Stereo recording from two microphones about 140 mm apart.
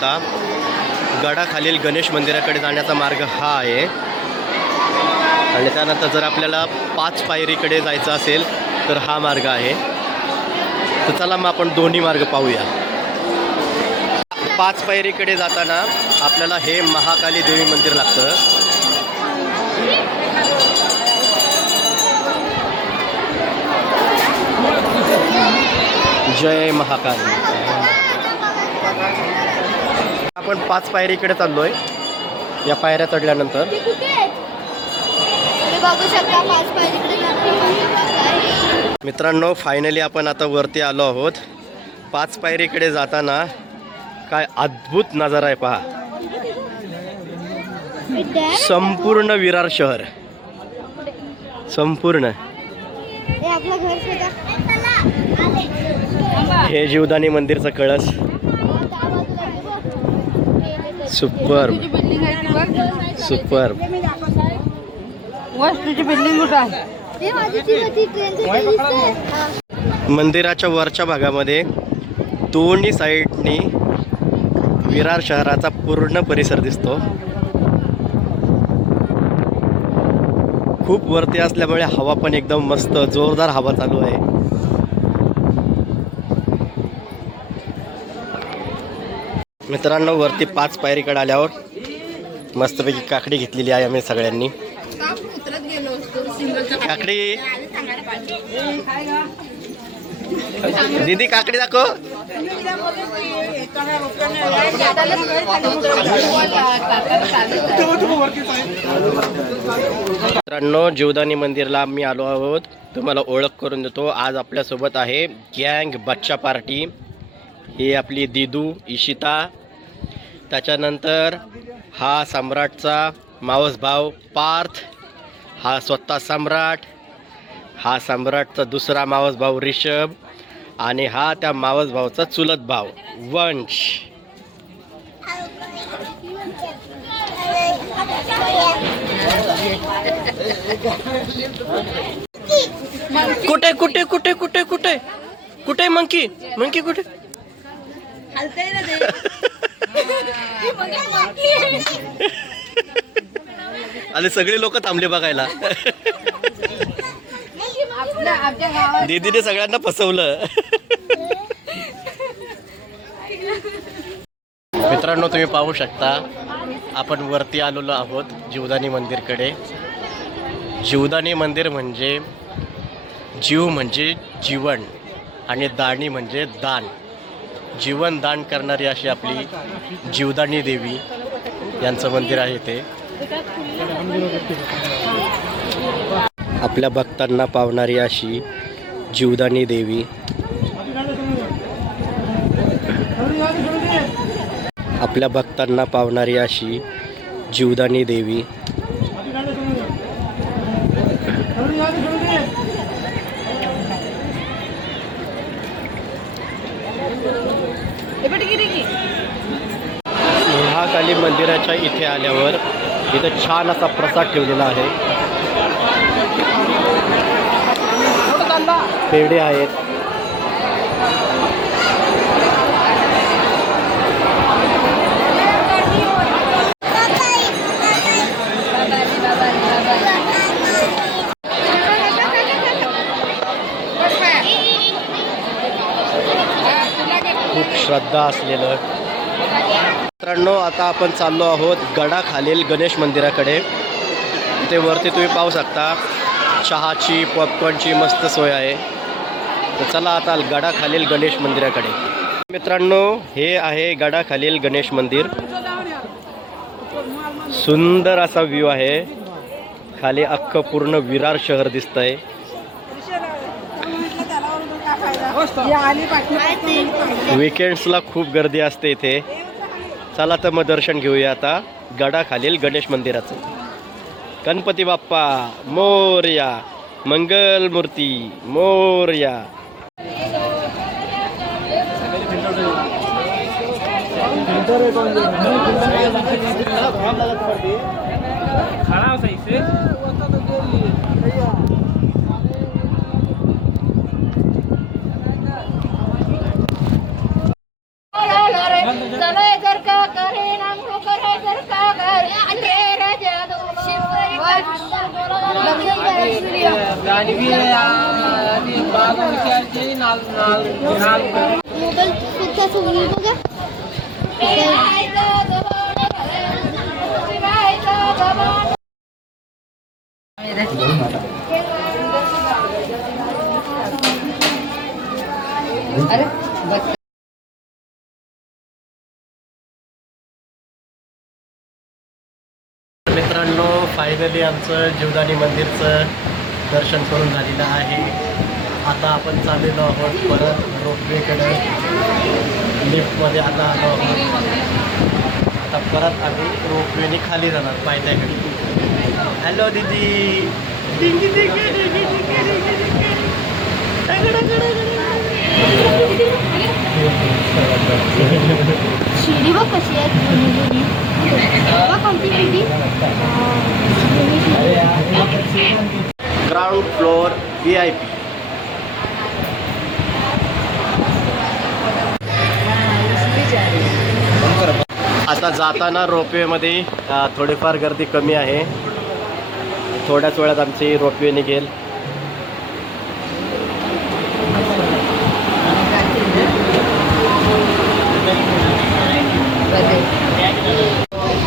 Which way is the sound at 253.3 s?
5° right (ahead or behind).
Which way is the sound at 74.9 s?
5° left (ahead or behind).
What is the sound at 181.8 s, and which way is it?
A man's voice, centre (ahead or behind).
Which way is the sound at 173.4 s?
Centre (ahead or behind).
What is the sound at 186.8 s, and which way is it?
A man's voice, centre (ahead or behind).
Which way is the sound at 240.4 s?
5° right (ahead or behind).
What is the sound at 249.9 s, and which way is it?
Speech, 5° left (ahead or behind).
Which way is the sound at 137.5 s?
20° left (ahead or behind).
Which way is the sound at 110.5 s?
Centre (ahead or behind).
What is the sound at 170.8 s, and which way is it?
A man's voice, 5° right (ahead or behind).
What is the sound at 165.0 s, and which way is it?
A man's voice, centre (ahead or behind).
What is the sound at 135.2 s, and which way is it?
Children playing, centre (ahead or behind).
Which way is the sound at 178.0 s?
5° right (ahead or behind).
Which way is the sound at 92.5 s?
Centre (ahead or behind).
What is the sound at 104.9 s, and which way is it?
Speech, 20° left (ahead or behind).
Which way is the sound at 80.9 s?
5° left (ahead or behind).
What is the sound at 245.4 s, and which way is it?
Speech, centre (ahead or behind).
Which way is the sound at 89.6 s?
Centre (ahead or behind).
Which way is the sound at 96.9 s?
Centre (ahead or behind).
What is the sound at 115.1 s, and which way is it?
Speech, 5° left (ahead or behind).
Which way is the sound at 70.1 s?
Centre (ahead or behind).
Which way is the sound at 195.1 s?
Centre (ahead or behind).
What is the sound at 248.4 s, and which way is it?
Speech, 5° right (ahead or behind).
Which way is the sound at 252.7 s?
5° right (ahead or behind).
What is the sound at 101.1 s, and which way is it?
Speech, 10° left (ahead or behind).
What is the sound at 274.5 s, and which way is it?
A man's voice, 5° left (ahead or behind).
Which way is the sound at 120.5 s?
5° left (ahead or behind).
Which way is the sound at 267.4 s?
5° left (ahead or behind).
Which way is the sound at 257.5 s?
10° left (ahead or behind).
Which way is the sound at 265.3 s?
10° right (ahead or behind).